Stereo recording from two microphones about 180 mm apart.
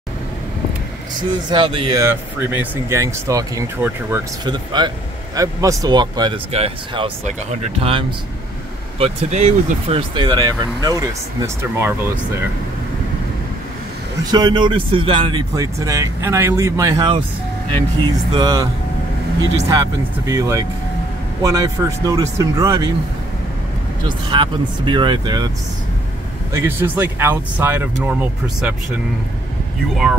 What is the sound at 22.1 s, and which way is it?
Speech, 20° right (ahead or behind).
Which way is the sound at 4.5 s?
25° right (ahead or behind).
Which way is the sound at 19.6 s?
15° right (ahead or behind).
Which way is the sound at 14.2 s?
20° right (ahead or behind).